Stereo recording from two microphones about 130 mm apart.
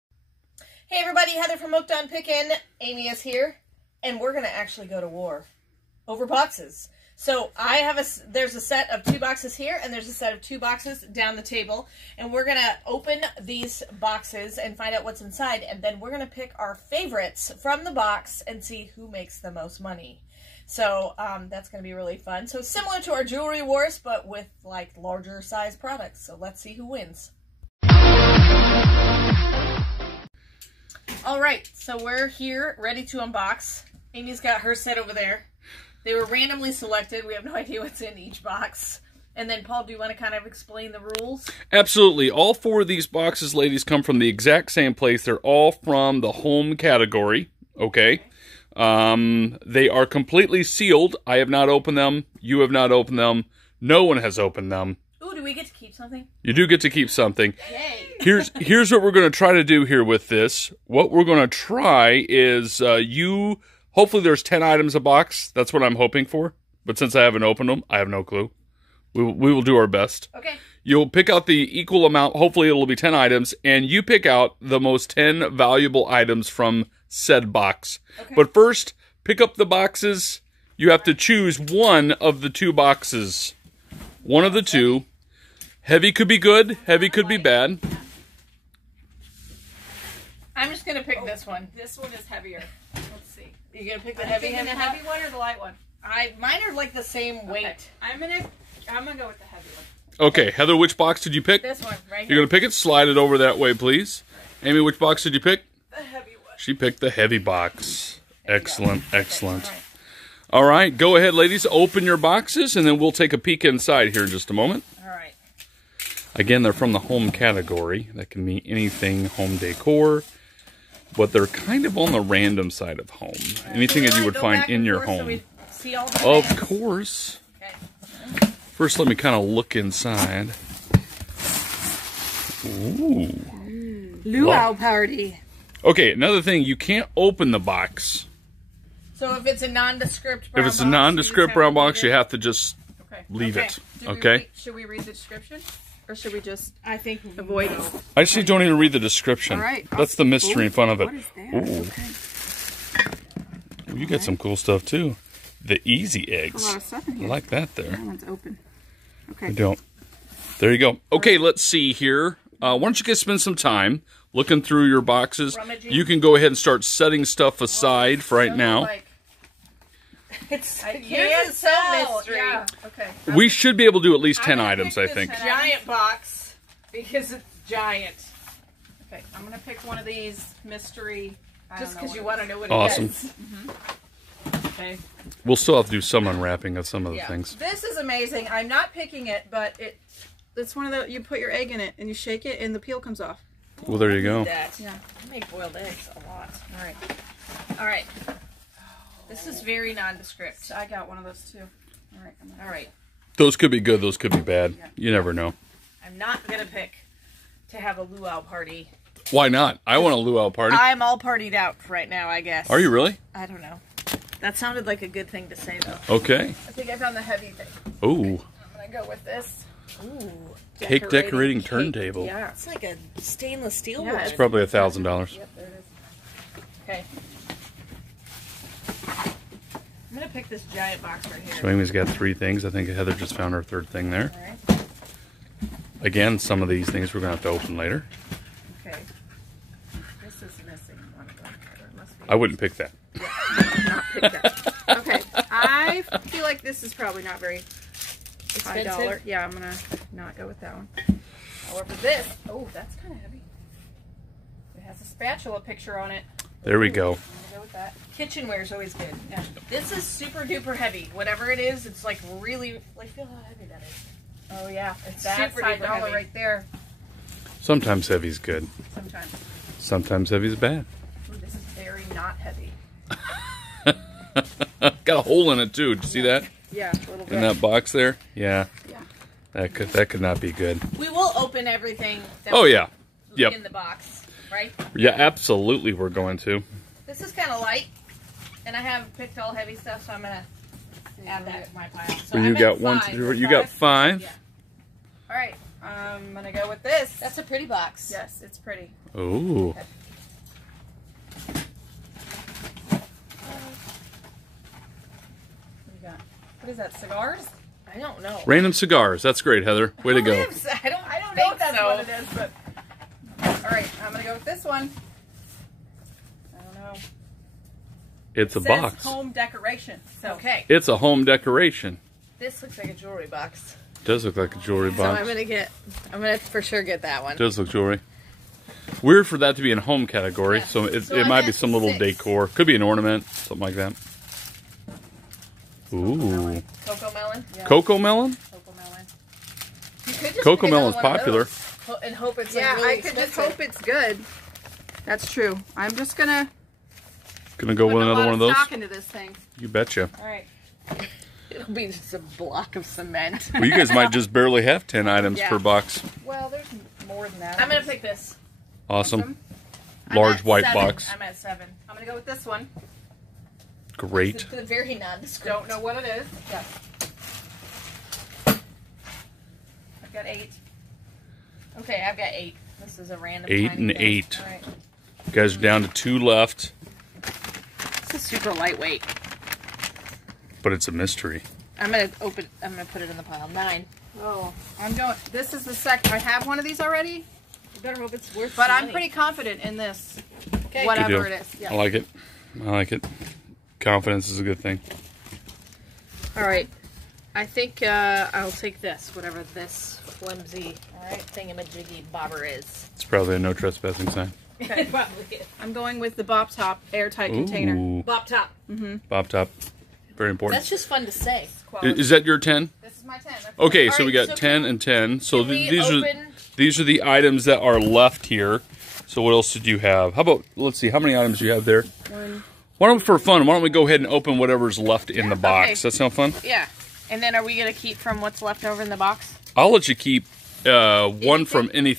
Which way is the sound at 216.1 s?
10° left (ahead or behind).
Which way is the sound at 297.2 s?
45° left (ahead or behind).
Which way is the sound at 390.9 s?
Centre (ahead or behind).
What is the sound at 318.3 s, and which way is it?
Speech, 10° left (ahead or behind).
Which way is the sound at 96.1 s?
60° left (ahead or behind).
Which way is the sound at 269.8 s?
20° left (ahead or behind).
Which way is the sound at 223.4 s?
65° left (ahead or behind).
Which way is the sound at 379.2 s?
10° left (ahead or behind).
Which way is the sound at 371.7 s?
10° left (ahead or behind).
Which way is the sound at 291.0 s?
35° left (ahead or behind).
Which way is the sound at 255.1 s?
15° right (ahead or behind).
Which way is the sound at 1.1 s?
20° left (ahead or behind).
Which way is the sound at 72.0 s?
Centre (ahead or behind).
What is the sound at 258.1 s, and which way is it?
Speech, 15° left (ahead or behind).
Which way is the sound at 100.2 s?
5° right (ahead or behind).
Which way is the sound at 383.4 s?
40° left (ahead or behind).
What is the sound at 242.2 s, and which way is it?
Speech, 5° left (ahead or behind).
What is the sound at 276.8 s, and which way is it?
Speech, 10° right (ahead or behind).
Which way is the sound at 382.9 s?
30° left (ahead or behind).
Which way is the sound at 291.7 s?
55° left (ahead or behind).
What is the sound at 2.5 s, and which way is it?
A woman's voice, 5° left (ahead or behind).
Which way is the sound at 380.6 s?
Centre (ahead or behind).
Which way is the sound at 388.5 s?
5° left (ahead or behind).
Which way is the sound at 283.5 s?
15° left (ahead or behind).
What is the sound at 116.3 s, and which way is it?
Speech, 10° left (ahead or behind).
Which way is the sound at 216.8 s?
10° right (ahead or behind).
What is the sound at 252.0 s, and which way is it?
Speech, 10° right (ahead or behind).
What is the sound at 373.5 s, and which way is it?
Speech, 5° left (ahead or behind).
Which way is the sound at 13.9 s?
15° left (ahead or behind).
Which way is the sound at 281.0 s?
35° left (ahead or behind).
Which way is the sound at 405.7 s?
5° left (ahead or behind).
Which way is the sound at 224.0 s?
15° right (ahead or behind).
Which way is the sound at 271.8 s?
10° right (ahead or behind).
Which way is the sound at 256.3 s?
Centre (ahead or behind).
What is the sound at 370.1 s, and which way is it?
Speech, 10° right (ahead or behind).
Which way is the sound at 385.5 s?
Centre (ahead or behind).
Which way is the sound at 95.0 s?
10° right (ahead or behind).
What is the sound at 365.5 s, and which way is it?
Speech, centre (ahead or behind).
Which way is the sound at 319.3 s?
10° right (ahead or behind).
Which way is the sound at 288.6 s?
10° left (ahead or behind).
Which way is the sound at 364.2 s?
Centre (ahead or behind).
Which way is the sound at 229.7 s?
15° left (ahead or behind).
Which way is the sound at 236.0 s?
5° left (ahead or behind).